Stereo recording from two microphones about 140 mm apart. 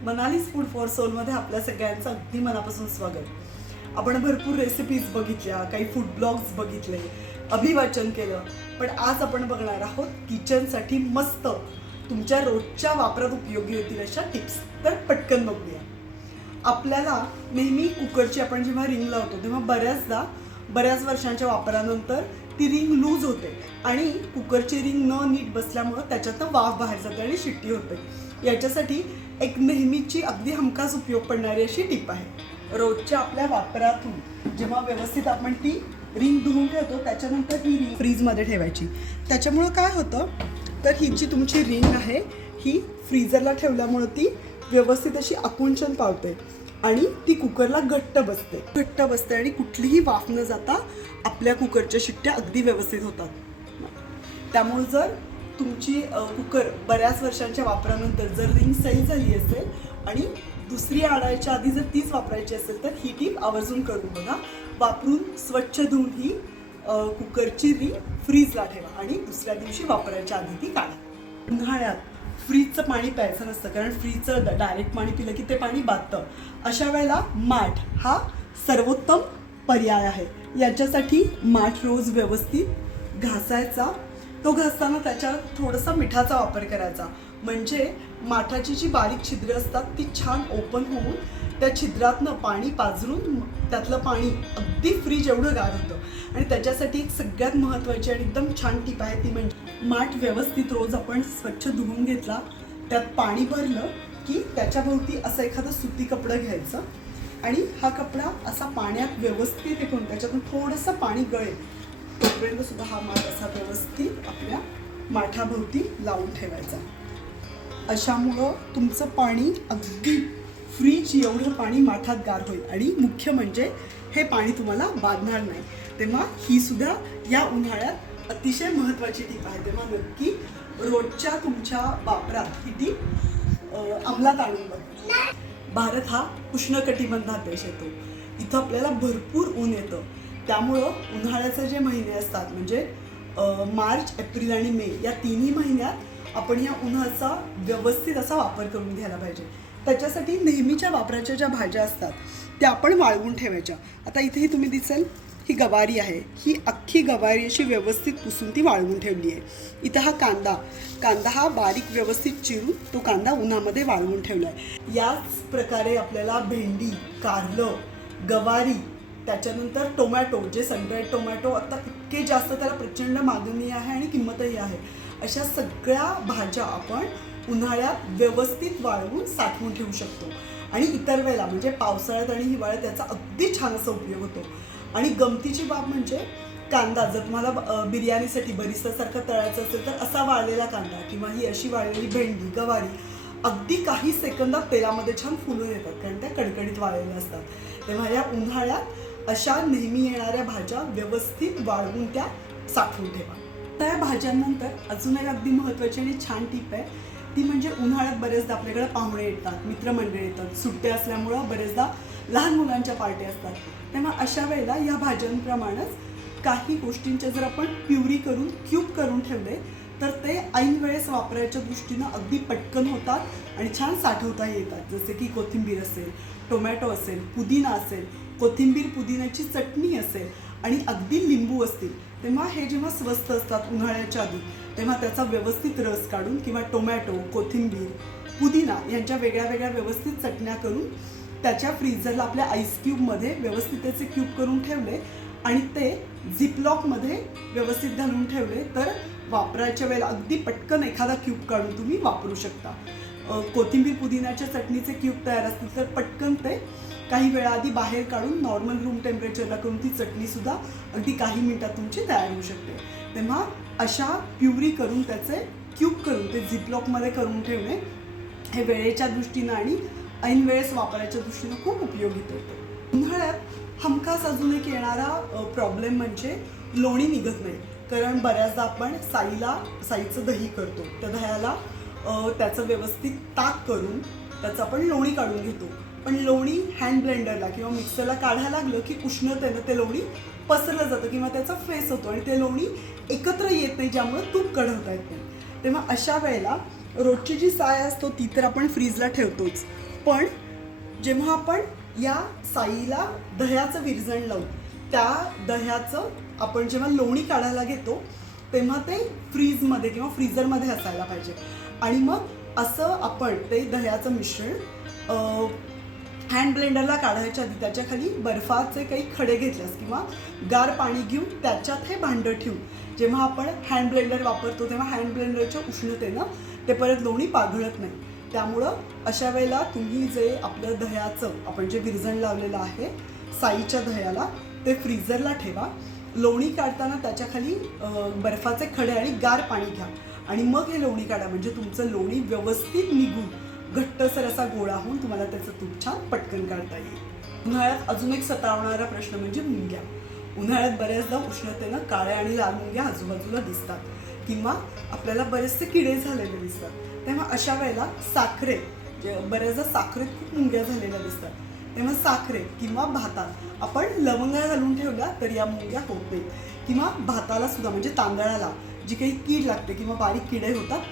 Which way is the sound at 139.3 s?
50° right (ahead or behind).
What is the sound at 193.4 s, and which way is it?
A woman's voice, 60° right (ahead or behind).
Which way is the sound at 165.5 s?
60° right (ahead or behind).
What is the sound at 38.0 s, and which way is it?
A woman's voice, 70° left (ahead or behind).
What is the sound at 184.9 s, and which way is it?
A woman's voice, 65° right (ahead or behind).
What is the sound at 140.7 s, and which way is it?
Speech, 5° right (ahead or behind).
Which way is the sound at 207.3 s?
20° right (ahead or behind).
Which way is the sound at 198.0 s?
60° right (ahead or behind).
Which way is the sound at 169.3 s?
65° right (ahead or behind).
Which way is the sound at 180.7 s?
60° right (ahead or behind).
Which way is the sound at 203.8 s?
20° right (ahead or behind).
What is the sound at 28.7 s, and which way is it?
A woman's voice, 55° right (ahead or behind).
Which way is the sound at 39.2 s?
50° left (ahead or behind).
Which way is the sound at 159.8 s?
90° right.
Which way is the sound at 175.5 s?
65° right (ahead or behind).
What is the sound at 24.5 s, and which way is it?
A woman's voice, 50° right (ahead or behind).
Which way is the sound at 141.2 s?
55° right (ahead or behind).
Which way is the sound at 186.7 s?
60° right (ahead or behind).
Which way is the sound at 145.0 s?
55° right (ahead or behind).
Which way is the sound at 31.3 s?
50° right (ahead or behind).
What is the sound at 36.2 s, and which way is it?
Music, 5° right (ahead or behind).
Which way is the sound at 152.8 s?
90° right.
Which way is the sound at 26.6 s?
50° right (ahead or behind).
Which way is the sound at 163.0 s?
90° right.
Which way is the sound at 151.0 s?
70° right (ahead or behind).